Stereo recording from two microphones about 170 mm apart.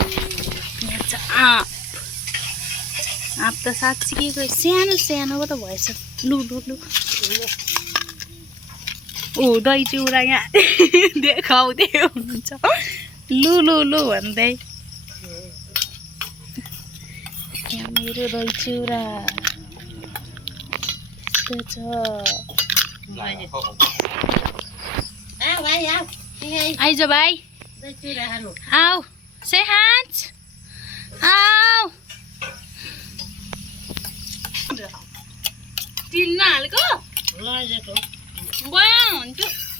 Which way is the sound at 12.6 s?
10° right (ahead or behind).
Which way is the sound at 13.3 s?
25° right (ahead or behind).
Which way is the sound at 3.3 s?
10° left (ahead or behind).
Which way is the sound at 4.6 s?
5° right (ahead or behind).